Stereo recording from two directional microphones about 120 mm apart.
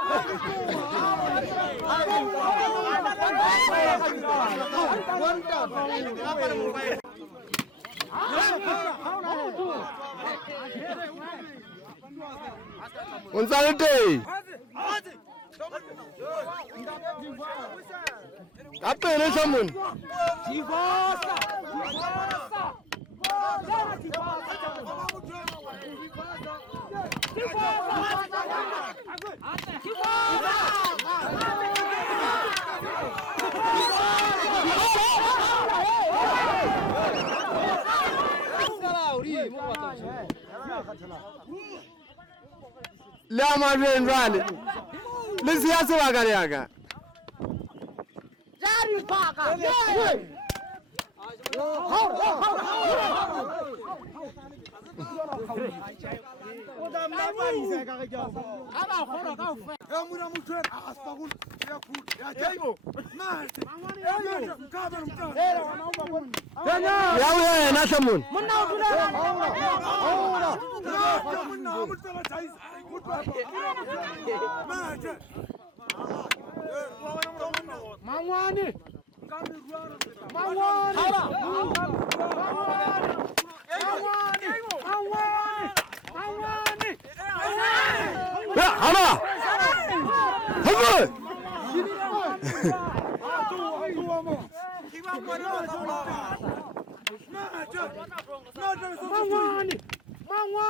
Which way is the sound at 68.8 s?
25° right (ahead or behind).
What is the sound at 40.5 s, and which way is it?
Fireworks, 25° right (ahead or behind).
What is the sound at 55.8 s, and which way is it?
Chatter, 40° right (ahead or behind).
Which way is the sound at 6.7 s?
15° left (ahead or behind).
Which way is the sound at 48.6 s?
40° right (ahead or behind).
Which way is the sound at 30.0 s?
40° left (ahead or behind).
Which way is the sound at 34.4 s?
50° left (ahead or behind).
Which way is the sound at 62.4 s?
40° left (ahead or behind).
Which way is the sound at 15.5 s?
Centre (ahead or behind).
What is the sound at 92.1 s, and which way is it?
Chatter, 10° left (ahead or behind).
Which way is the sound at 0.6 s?
40° left (ahead or behind).